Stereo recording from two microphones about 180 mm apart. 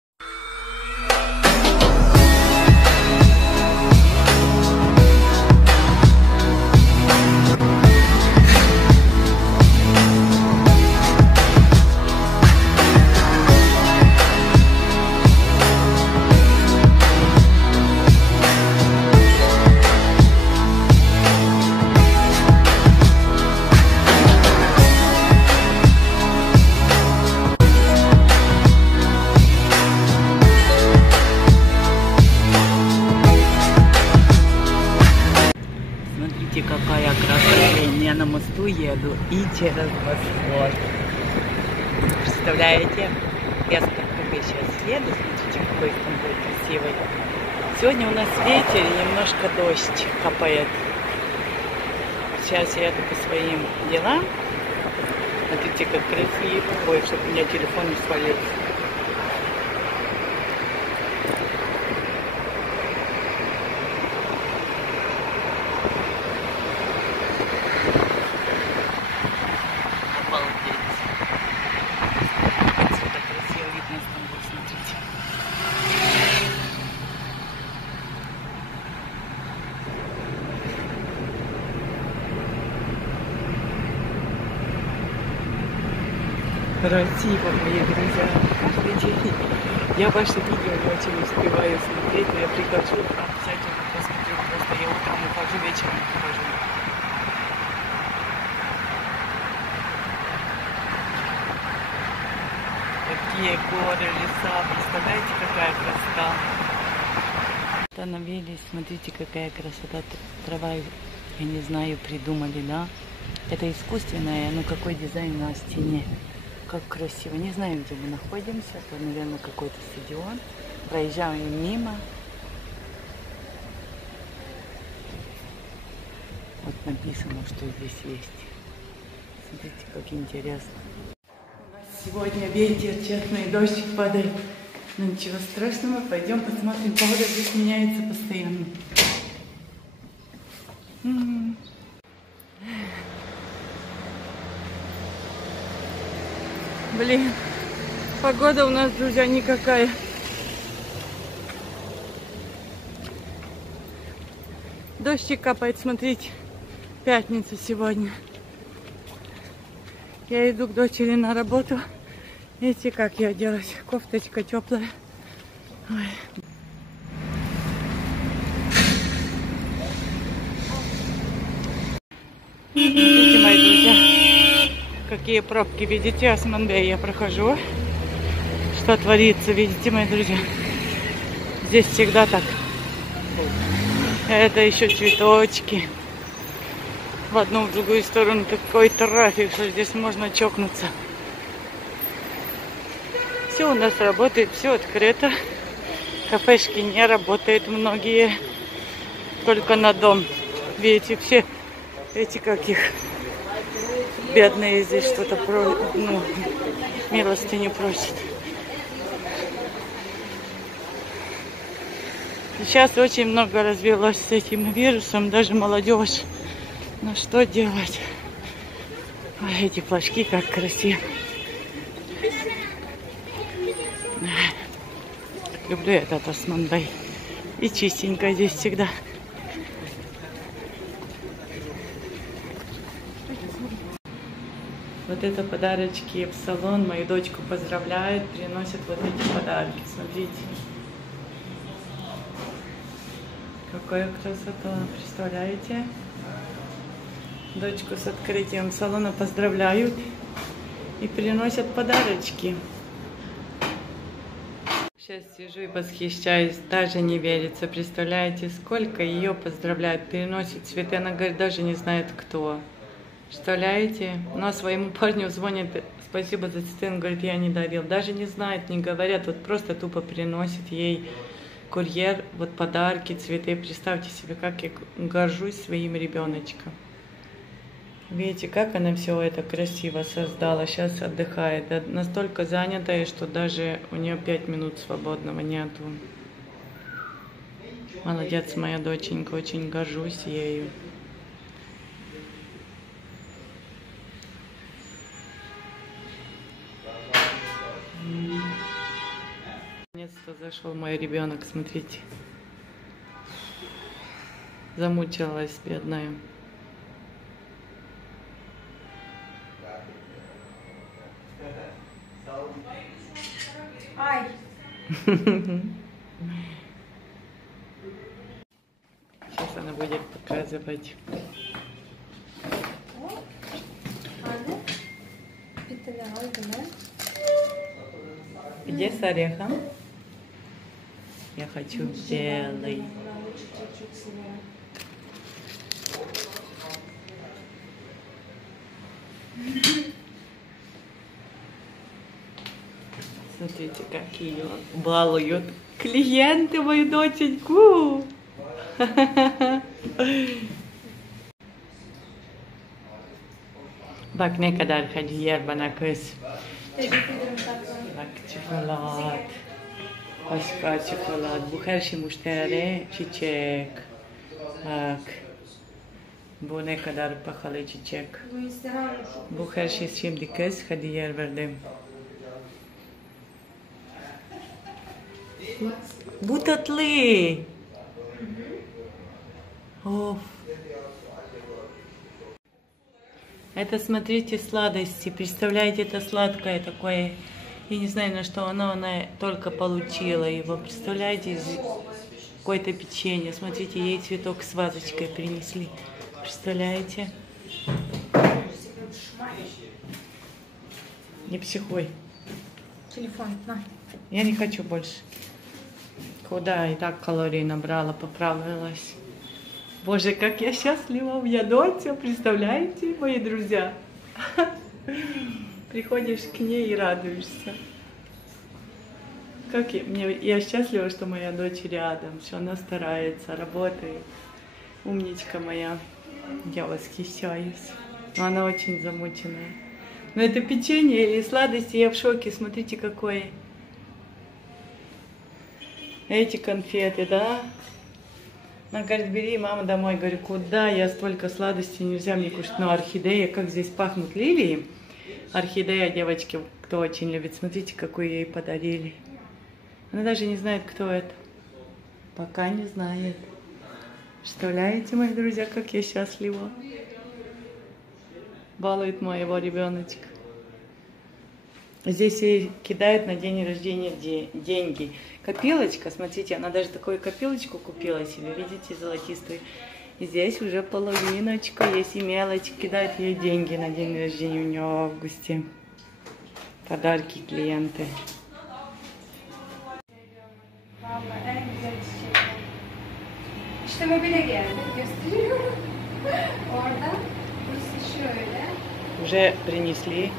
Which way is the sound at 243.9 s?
5° right (ahead or behind).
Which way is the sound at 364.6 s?
5° left (ahead or behind).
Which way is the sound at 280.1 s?
5° right (ahead or behind).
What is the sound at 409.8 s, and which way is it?
Speech, centre (ahead or behind).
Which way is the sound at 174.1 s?
40° right (ahead or behind).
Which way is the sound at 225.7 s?
Centre (ahead or behind).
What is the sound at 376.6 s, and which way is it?
Speech, centre (ahead or behind).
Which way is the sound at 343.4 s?
15° left (ahead or behind).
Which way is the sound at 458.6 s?
Centre (ahead or behind).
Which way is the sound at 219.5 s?
5° right (ahead or behind).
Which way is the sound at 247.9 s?
10° right (ahead or behind).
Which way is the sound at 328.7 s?
Centre (ahead or behind).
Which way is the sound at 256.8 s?
Centre (ahead or behind).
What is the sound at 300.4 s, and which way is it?
Speech, centre (ahead or behind).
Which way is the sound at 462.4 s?
Centre (ahead or behind).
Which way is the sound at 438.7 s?
Centre (ahead or behind).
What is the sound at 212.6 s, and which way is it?
Speech, 10° right (ahead or behind).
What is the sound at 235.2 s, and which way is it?
Speech, centre (ahead or behind).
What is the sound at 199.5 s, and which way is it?
Speech, centre (ahead or behind).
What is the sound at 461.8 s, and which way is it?
A woman's voice, 20° right (ahead or behind).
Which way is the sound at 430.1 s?
5° right (ahead or behind).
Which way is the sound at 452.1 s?
20° right (ahead or behind).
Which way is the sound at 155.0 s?
5° right (ahead or behind).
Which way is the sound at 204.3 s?
10° right (ahead or behind).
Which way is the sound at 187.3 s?
Centre (ahead or behind).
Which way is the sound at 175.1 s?
Centre (ahead or behind).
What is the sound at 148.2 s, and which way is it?
Speech, 5° right (ahead or behind).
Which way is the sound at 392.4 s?
Centre (ahead or behind).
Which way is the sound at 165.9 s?
Centre (ahead or behind).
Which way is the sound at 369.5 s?
5° right (ahead or behind).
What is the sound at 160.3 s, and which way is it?
Speech, 10° right (ahead or behind).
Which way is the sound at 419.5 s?
Centre (ahead or behind).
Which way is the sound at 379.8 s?
Centre (ahead or behind).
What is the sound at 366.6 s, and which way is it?
Speech, 10° right (ahead or behind).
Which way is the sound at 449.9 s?
5° right (ahead or behind).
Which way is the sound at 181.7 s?
5° right (ahead or behind).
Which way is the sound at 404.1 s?
5° right (ahead or behind).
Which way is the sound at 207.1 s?
5° right (ahead or behind).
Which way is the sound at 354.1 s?
Centre (ahead or behind).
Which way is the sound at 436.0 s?
Centre (ahead or behind).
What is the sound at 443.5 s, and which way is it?
Speech, 10° right (ahead or behind).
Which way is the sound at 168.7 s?
70° right (ahead or behind).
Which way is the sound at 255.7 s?
5° right (ahead or behind).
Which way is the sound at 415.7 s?
5° left (ahead or behind).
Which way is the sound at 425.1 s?
5° right (ahead or behind).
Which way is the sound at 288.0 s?
Centre (ahead or behind).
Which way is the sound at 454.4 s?
15° right (ahead or behind).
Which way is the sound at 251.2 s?
Centre (ahead or behind).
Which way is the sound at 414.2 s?
Centre (ahead or behind).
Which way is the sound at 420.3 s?
Centre (ahead or behind).